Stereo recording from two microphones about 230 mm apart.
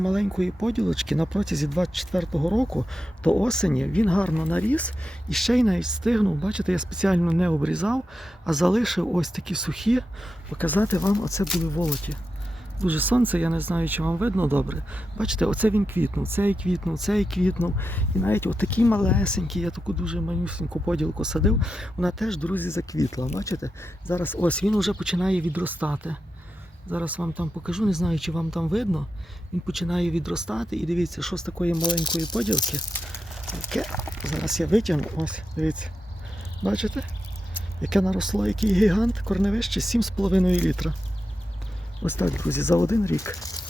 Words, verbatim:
маленької поділочки на протязі двадцять четвертого року до осені він гарно наріс і ще й навіть стигнув. Бачите, я спеціально не обрізав, а залишив ось такі сухі, показати вам, оце були волоті. Дуже сонце, я не знаю, чи вам видно добре. Бачите, оце він квітнув, цей квітнув, цей квітнув. І навіть отакий малесенький, я таку дуже манюсеньку поділку садив, вона теж, друзі, заквітла. Бачите? Зараз ось він вже починає відростати. Зараз вам там покажу, не знаю, чи вам там видно. Він починає відростати. І дивіться, що з такої маленької поділки. Яке... Зараз я витягну, ось, дивіться. Бачите? Яке наросло, який гігант, корневище сім з половиною літра. Ось так, друзі, за один рік.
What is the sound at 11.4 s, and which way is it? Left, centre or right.
Speech, centre.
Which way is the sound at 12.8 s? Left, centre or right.
Centre.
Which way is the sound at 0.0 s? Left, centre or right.
Centre.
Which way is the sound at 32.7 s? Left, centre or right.
Centre.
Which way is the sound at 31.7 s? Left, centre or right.
Centre.